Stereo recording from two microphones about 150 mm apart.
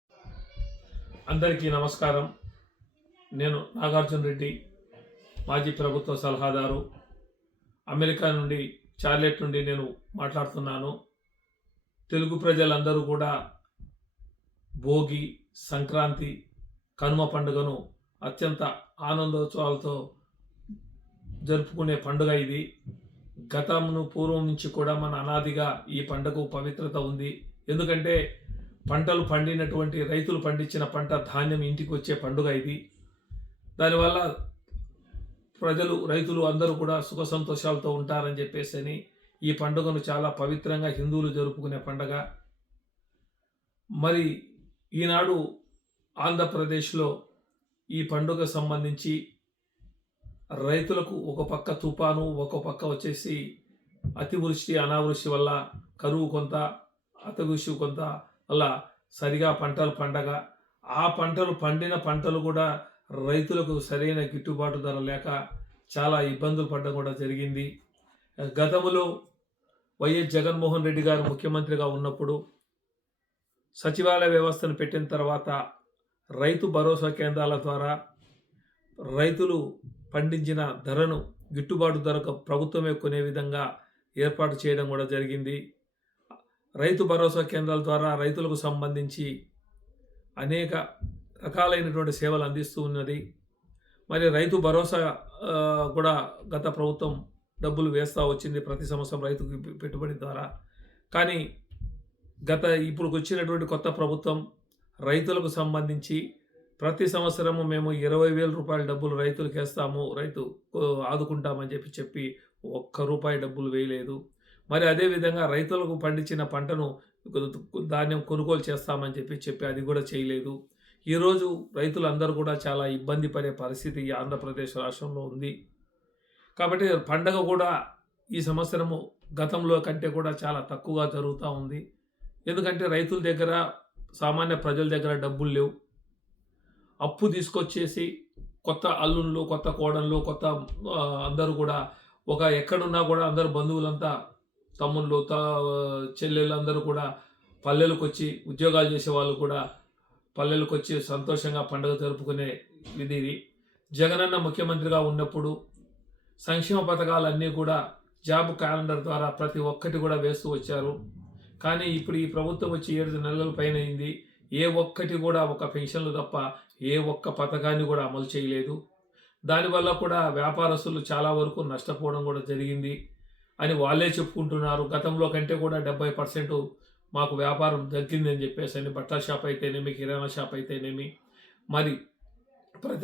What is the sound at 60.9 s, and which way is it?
Speech, 40° left (ahead or behind).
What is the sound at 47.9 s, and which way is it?
Speech, 30° left (ahead or behind).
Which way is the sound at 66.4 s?
20° left (ahead or behind).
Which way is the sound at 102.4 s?
Centre (ahead or behind).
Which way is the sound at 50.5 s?
30° left (ahead or behind).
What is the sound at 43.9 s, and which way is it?
Speech, 30° left (ahead or behind).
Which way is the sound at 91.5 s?
Centre (ahead or behind).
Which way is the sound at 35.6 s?
30° left (ahead or behind).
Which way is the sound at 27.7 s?
35° left (ahead or behind).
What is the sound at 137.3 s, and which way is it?
Speech, 5° left (ahead or behind).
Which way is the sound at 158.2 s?
10° left (ahead or behind).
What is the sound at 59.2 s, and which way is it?
Speech, 30° left (ahead or behind).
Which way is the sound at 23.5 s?
30° left (ahead or behind).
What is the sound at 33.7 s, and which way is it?
A man's voice, 30° left (ahead or behind).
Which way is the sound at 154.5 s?
10° left (ahead or behind).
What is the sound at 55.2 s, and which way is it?
Speech, 30° left (ahead or behind).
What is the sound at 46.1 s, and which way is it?
Speech, 30° left (ahead or behind).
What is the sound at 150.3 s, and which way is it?
Speech, 10° left (ahead or behind).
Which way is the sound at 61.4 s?
15° left (ahead or behind).